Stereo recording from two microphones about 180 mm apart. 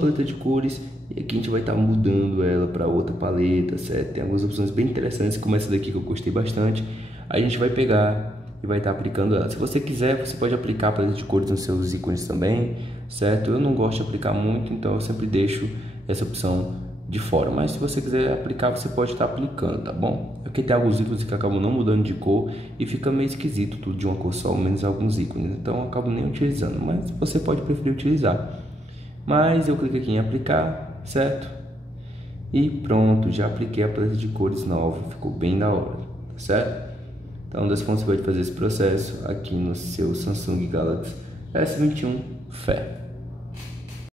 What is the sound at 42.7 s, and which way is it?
A man's voice, 30° right (ahead or behind).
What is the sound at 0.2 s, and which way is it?
Speech, 40° right (ahead or behind).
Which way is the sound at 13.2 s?
35° right (ahead or behind).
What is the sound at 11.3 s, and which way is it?
Speech, 20° right (ahead or behind).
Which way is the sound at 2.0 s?
35° right (ahead or behind).